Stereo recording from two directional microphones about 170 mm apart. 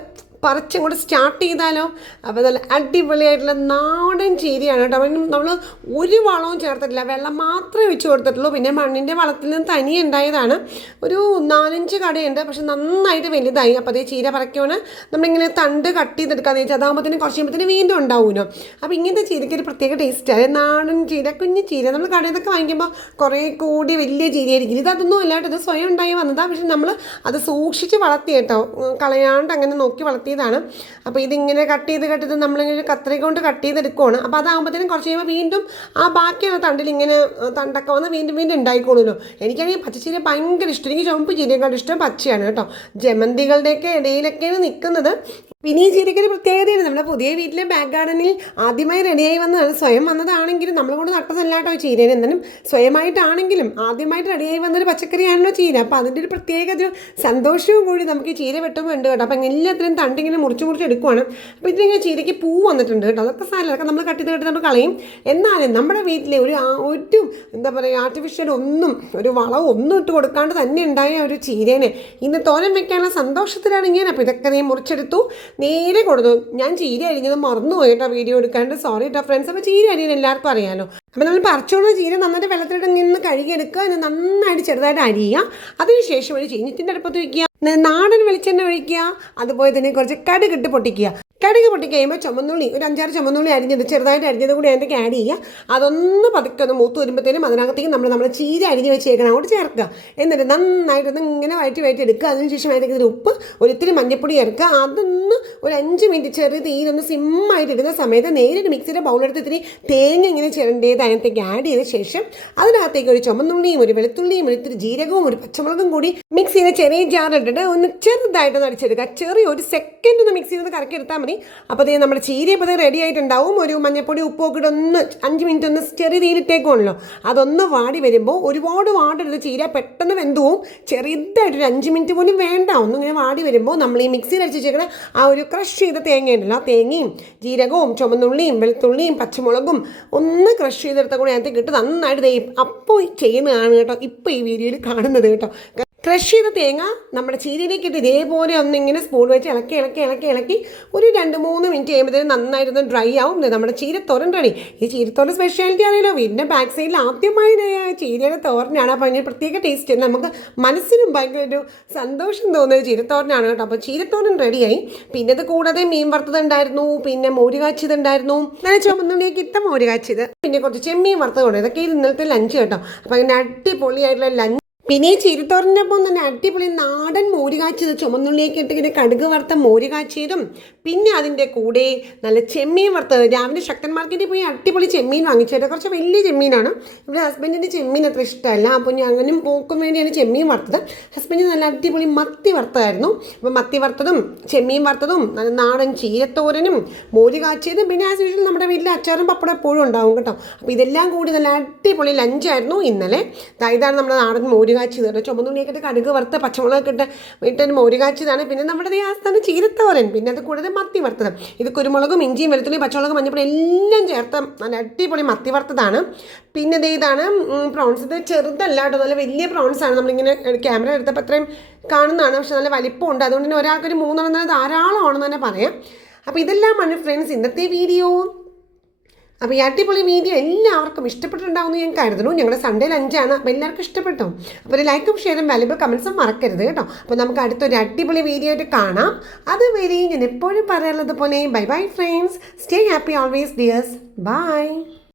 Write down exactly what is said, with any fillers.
പറിച്ചും കൂടെ സ്റ്റാർട്ട് ചെയ്താലോ? അപ്പോൾ നല്ല അടിപൊളിയായിട്ടുള്ള നാടൻ ചീരയാണ് കേട്ടോ. അപ്പം നമ്മൾ ഒരു വളവും ചേർത്തിട്ടില്ല, വെള്ളം മാത്രമേ ഒഴിച്ച് കൊടുത്തിട്ടുള്ളൂ. പിന്നെ മണ്ണിൻ്റെ വളത്തിൽ നിന്ന് തനി ഉണ്ടായതാണ്. ഒരു നാലഞ്ച് കടയുണ്ട്, പക്ഷെ നന്നായിട്ട് വലുതായി. അപ്പോൾ അതേ ചീര പറിക്കുവാണ് നമ്മളിങ്ങനെ തണ്ട് കട്ട് ചെയ്തെടുക്കാന്ന് വെച്ചാൽ അതാകുമ്പോഴത്തേന് കുറച്ച് കഴിയുമ്പോഴത്തേന് വീണ്ടും ഉണ്ടാവുമല്ലോ. അപ്പോൾ ഇങ്ങനത്തെ ചീരയ്ക്ക് ഒരു പ്രത്യേക ടേസ്റ്റാണ്. നാടൻ ചീര, കുഞ്ഞ് ചീര. നമ്മൾ കടയിൽ നിന്നൊക്കെ വാങ്ങിക്കുമ്പോൾ കുറേ കൂടി വലിയ ചീരയായിരിക്കും. ഇത് അതൊന്നും അല്ലാട്ടോ, ഇത് സ്വയം ഉണ്ടായി വന്നതാണ്. പക്ഷെ നമ്മൾ അത് സൂക്ഷിച്ച് വളർത്തി കേട്ടോ, കളയാണ്ട് അങ്ങനെ നോക്കി വളർത്തി ാണ് അപ്പോൾ ഇതിങ്ങനെ കട്ട് ചെയ്ത് കട്ട് ചെയ്ത് നമ്മളിങ്ങനെ കത്രിക കൊണ്ട് കട്ട് ചെയ്തെടുക്കുകയാണ്. അപ്പോൾ അതാകുമ്പോഴത്തേനും കുറച്ച് കഴിയുമ്പോൾ വീണ്ടും ആ ബാക്കിയുള്ള തണ്ടിൽ ഇങ്ങനെ തണ്ടൊക്കെ വന്ന് വീണ്ടും വീണ്ടും ഉണ്ടായിക്കോളുമല്ലോ. എനിക്കാണെങ്കിൽ പച്ചച്ചീര ഭയങ്കര ഇഷ്ടം. എനിക്ക് ചുവപ്പ് ചീരയെക്കാളും ഇഷ്ടം പച്ചയാണ് കേട്ടോ. ജമന്തികളുടെയൊക്കെ ഇടയിലൊക്കെയാണ് നിൽക്കുന്നത്. പിന്നെ ഈ ചീരയ്ക്കൊരു പ്രത്യേകതയാണ്. നമ്മുടെ പുതിയ വീട്ടിലെ ബാക്ക് ഗാർഡനിൽ ആദ്യമായി റെഡിയായി വന്നതാണ്. സ്വയം വന്നതാണെങ്കിലും നമ്മൾ കൊണ്ട് നട്ടതല്ലാട്ടോ ചീരേനെ. എന്നാലും സ്വയമായിട്ടാണെങ്കിലും ആദ്യമായിട്ട് റെഡിയായി വന്നൊരു പച്ചക്കറിയാണല്ലോ ചീര. അപ്പോൾ അതിൻ്റെ ഒരു പ്രത്യേകത സന്തോഷവും കൂടി നമുക്ക് ഈ ചീര വെട്ടുമ്പോൾ ഉണ്ട് കേട്ടോ. അപ്പം എല്ലാത്തിനും തണ്ടിങ്ങനെ മുറിച്ച് മുറിച്ച് എടുക്കുവാണ്. അപ്പോൾ ഇതിലിങ്ങനെ ചീരയ്ക്ക് പൂ വന്നിട്ടുണ്ട് കേട്ടോ. അതൊക്കെ സാധനം അതൊക്കെ നമ്മൾ കട്ടി കട്ടി നമ്മൾ കളയും. എന്നാലും നമ്മുടെ വീട്ടിലെ ഒരു ഒരു എന്താ പറയുക ആർട്ടിഫിഷ്യൽ ഒന്നും ഒരു വളവും ഒന്നും ഇട്ട് കൊടുക്കാണ്ട് തന്നെ ഉണ്ടായ ഒരു ചീരേനെ ഇന്ന് തോരൻ വെക്കാനുള്ള സന്തോഷത്തിലാണ് ഇങ്ങനെ. അപ്പോൾ ഇതൊക്കെ ഞാൻ മുറിച്ചെടുത്തു, നേരെ കൊടുത്തു. ഞാൻ ചീര അരിഞ്ഞത് മറന്നു പോയിട്ടോ വീഡിയോ എടുക്കാണ്ട്, സോറി കേട്ടോ ഫ്രണ്ട്സ്. അപ്പോൾ ചീര അരിയാൻ എല്ലാവർക്കും അറിയാമല്ലോ. അപ്പോൾ നമ്മൾ പറിച്ചുകൊണ്ട ചീര നന്നായിട്ട് വെള്ളത്തിലിട്ട് നിന്ന് കഴുകിയെടുക്കുക, എന്ന് നന്നായിട്ട് ചെറുതായിട്ട് അരിയുക. അതിനുശേഷം ഒരു ചീനത്തിൻ്റെ അടുപ്പത്ത് വയ്ക്കുക, നാടൻ വെളിച്ചെണ്ണ ഒഴിക്കുക, അതുപോലെ തന്നെ കുറച്ച് കടുകിട്ട് പൊട്ടിക്കുക. കടുക് പൊട്ടിക്കഴിയുമ്പോൾ ചുമന്നുള്ളി ഒരു അഞ്ചാറ് ചുമന്നുള്ളി അരിഞ്ഞത് ചെറുതായിട്ട് അരിഞ്ഞത് കൂടി അതിൻ്റെ ആഡ് ചെയ്യുക. അതൊന്ന് പതുക്കെ ഒന്ന് മൂത്ത് വരുമ്പോഴത്തേനും അതിനകത്തേക്ക് നമ്മൾ നമ്മൾ ചീര അരിഞ്ഞ് വെച്ചേക്കണം അങ്ങോട്ട് ചേർക്കുക. എന്നിട്ട് നന്നായിട്ടൊന്ന് ഇങ്ങനെ വയറ്റി വയറ്റി എടുക്കുക. അതിനുശേഷം അതിലേക്ക് ഇതിൽ ഉപ്പ് ഒരിത്തിരി മഞ്ഞപ്പൊടി ചേർക്കുക. അതൊന്ന് ഒരു അഞ്ച് മിനിറ്റ് ചെറിയ തീയിലൊന്ന് സിമ്മായിട്ട് ഇടുന്ന സമയത്ത് നേരിട്ട് മിക്സിയുടെ ബൗളെടുത്ത് ഇത്തിരി തേങ്ങ ഇങ്ങനെ ചിരണ്ടേത് അതിനകത്തേക്ക് ആഡ് ചെയ്ത ശേഷം അതിനകത്തേക്ക് ഒരു ചുമന്നുള്ളിയും ഒരു വെളുത്തുള്ളിയും ഒരു ഇത്തിരി ജീരകവും ഒരു പച്ചമുളകും കൂടി മിക്സിയുടെ ചെറിയ ജാറിട്ടിട്ട് ഒന്ന് ചെറുതായിട്ടൊന്ന് അടിച്ചെടുക്കുക. ചെറിയ ഒരു സെക്കൻഡ് ഒന്ന് മിക്സിയിൽ ഒന്ന് കറക്കി എടുത്താൽ മതി. അപ്പോൾ അതേ നമ്മുടെ ചീര ഇപ്പോൾ റെഡി ആയിട്ടുണ്ടാവും. ഒരു മഞ്ഞപ്പൊടി ഉപ്പൊക്കെ ഇട്ട് ഒന്ന് അഞ്ച് മിനിറ്റ് ഒന്ന് ചെറിയ തീയിലിട്ടേക്കുമല്ലോ. അതൊന്ന് വാടി വരുമ്പോൾ ഒരുപാട് വാടരുത്, ചീര പെട്ടെന്ന് വെന്തുവും. ചെറുതായിട്ടൊരു അഞ്ച് മിനിറ്റ് പോലും വേണ്ട, ഒന്നിങ്ങനെ വാടി വരുമ്പോൾ നമ്മൾ ഈ മിക്സിയിൽ അടിച്ച് വെച്ചേക്കണ ആ ഒരു ക്രഷ് ചെയ്ത തേങ്ങ ഉണ്ടല്ലോ, ആ തേങ്ങയും ജീരകവും ചുമന്നുള്ളിയും വെളുത്തുള്ളിയും പച്ചമുളകും ഒന്ന് ക്രഷ് ചെയ്തെടുത്ത കൂടി അതിനകത്ത് ഇട്ട് നന്നായിട്ട് അപ്പോൾ ചെയ്യുന്നതാണ് കേട്ടോ ഇപ്പോൾ ഈ വീഡിയോയിൽ കാണുന്നത് കേട്ടോ. ക്രഷ് ചെയ്ത തേങ്ങ നമ്മുടെ ചീരയിലേക്ക് ഇട്ട് ഇതേപോലെ ഒന്നിങ്ങനെ സ്പൂൺ വെച്ച് ഇളക്കി ഇളക്കി ഇളക്കി ഇളക്കി ഒരു രണ്ട് മൂന്ന് മിനിറ്റ് കഴിയുമ്പോഴത്തേനും നന്നായിരുന്നു ഡ്രൈ ആവും. നമ്മുടെ ചീരത്തോരൻ റെഡി. ഈ ചീരത്തോരൻ സ്പെഷ്യാലിറ്റി അറിയാലോ, വീടിൻ്റെ ബാക്ക് സൈഡിൽ ആദ്യമായി ചീരയുടെ തോരനാണ്. അപ്പോൾ അതിന് പ്രത്യേക ടേസ്റ്റ് നമുക്ക് മനസ്സിനും ഭയങ്കര ഒരു സന്തോഷം തോന്നുന്നത് ചീരത്തോരനാണ് കേട്ടോ. അപ്പോൾ ചീരത്തോരൻ റെഡിയായി. പിന്നെ ഇത് കൂടാതെ മീൻ വറുത്തതുണ്ടായിരുന്നു, പിന്നെ മോര് കാച്ചിയതുണ്ടായിരുന്നു, നല്ല ചുമന്നുള്ളിയൊക്കെ ഇട്ട മോര് കാച്ചിയത്, പിന്നെ കുറച്ച് ചെമ്മീൻ വറുത്തതുണ്ട്. ഇതൊക്കെ ഇന്നലത്തെ ലഞ്ച് കേട്ടോ. അപ്പോൾ അങ്ങനെ അടിപൊളിയായിട്ടുള്ള ലഞ്ച്. പിന്നെ ഈ ചീരത്തോരൻ്റെ ഒപ്പം തന്നെ അടിപൊളി നാടൻ മോര് കാച്ചിയത്, ചുമന്നുള്ളിയൊക്കെ ഇട്ട് ഇങ്ങനെ കടുക് വറുത്ത മോര് കാച്ചിയതും, പിന്നെ അതിൻ്റെ കൂടെ നല്ല ചെമ്മീൻ വറുത്തത്. രാവിലെ ശക്തൻ മാർക്കറ്റിൽ പോയി അടിപൊളി ചെമ്മീൻ വാങ്ങിച്ചത്, കുറച്ച് വലിയ ചെമ്മീനാണ്. ഇവിടെ ഹസ്ബൻഡിൻ്റെ ചെമ്മീൻ അത്ര ഇഷ്ടമല്ല, അപ്പോൾ ഞാനും പോക്കും വേണ്ടിയാണ് ചെമ്മീൻ വറുത്തത്. ഹസ്ബൻഡിന് നല്ല അടിപൊളി മത്തി വറുത്തതായിരുന്നു. അപ്പോൾ മത്തി വറുത്തതും ചെമ്മീൻ വറുത്തതും നല്ല നാടൻ ചീരത്തോരനും മോര് കാച്ചിയതും, പിന്നെ ആസ് യൂഷ്വൽ നമ്മുടെ വീട്ടിൽ അച്ചാറും പപ്പടം എപ്പോഴും ഉണ്ടാവും കേട്ടോ. അപ്പോൾ ഇതെല്ലാം കൂടി നല്ല അടിപൊളി ലഞ്ചായിരുന്നു ഇന്നലെ. ഇതാണ് നമ്മുടെ നാടൻ മോര് കാച്ചിയത്, ചുമന്നുള്ളിയൊക്കെ ഇട്ട് കടുക് വറുത്ത് പച്ചമുളകൊക്കെ ഇട്ട് വീട്ടിൽ മോര് കാച്ചിയതാണ്. പിന്നെ നമ്മുടെ ആസ്ഥാന ചീരത്തോരൻ, പിന്നെ അത് കൂടാതെ മത്തി വറുത്തത്. ഇത് കുരുമുളകും ഇഞ്ചിയും വെളുത്തുള്ളിയും പച്ചമുളകും മഞ്ഞപ്പൊടി എല്ലാം ചേർത്ത് നല്ല അടിപൊളി മത്തി വറുത്തതാണ്. പിന്നെ ഇത് ഇതാണ് പ്രോൺസ്. ഇത് ചെറുതല്ല കേട്ടോ, നല്ല വലിയ പ്രോൺസാണ്. നമ്മളിങ്ങനെ ക്യാമറ എടുത്തപ്പോൾ അത്രയും കാണുന്നതാണ്, പക്ഷെ നല്ല വലിപ്പമുണ്ട്. അതുകൊണ്ട് തന്നെ ഒരാൾക്കൊരു മൂന്നെണ്ണം തന്നെ ധാരാളമാണെന്ന് തന്നെ പറയാം. അപ്പോൾ ഇതെല്ലാമാണ് ഫ്രണ്ട്സ് ഇന്നത്തെ വീഡിയോ. അപ്പോൾ ഈ അടിപൊളി വീഡിയോ എല്ലാവർക്കും ഇഷ്ടപ്പെട്ടിട്ടുണ്ടാവുമെന്ന് ഞാൻ കരുതുന്നു. ഞങ്ങളുടെ സൺഡേ ലഞ്ചാണ്, അപ്പോൾ എല്ലാവർക്കും ഇഷ്ടപ്പെട്ടോ. അപ്പോൾ ഒരു ലൈക്കും ഷെയറും വാല്യുബിൾ കമൻസും മറക്കരുത് കേട്ടോ. അപ്പോൾ നമുക്ക് അടുത്തൊരു അടിപൊളി വീഡിയോ ആയിട്ട് കാണാം. അതുവരെ ഞാൻ എപ്പോഴും പറയാറുള്ളത് പോലെ bye bye friends. Stay happy always dears. By.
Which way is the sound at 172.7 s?
15° right (ahead or behind).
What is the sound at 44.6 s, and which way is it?
A woman's voice, 30° left (ahead or behind).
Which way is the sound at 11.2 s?
5° left (ahead or behind).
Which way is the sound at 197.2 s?
45° left (ahead or behind).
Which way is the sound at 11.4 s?
25° left (ahead or behind).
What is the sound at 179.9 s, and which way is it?
A woman's voice, 5° left (ahead or behind).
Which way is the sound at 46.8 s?
65° left (ahead or behind).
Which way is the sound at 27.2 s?
30° left (ahead or behind).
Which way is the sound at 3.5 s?
30° left (ahead or behind).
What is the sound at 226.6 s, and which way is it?
Speech, 10° right (ahead or behind).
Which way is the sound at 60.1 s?
5° left (ahead or behind).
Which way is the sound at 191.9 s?
55° left (ahead or behind).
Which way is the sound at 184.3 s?
15° left (ahead or behind).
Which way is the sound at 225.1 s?
30° left (ahead or behind).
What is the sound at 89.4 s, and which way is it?
A woman's voice, 15° left (ahead or behind).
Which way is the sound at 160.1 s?
50° left (ahead or behind).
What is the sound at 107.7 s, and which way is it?
A woman's voice, 50° left (ahead or behind).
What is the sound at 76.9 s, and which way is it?
A woman's voice, 35° left (ahead or behind).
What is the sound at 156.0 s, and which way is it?
A woman's voice, 15° left (ahead or behind).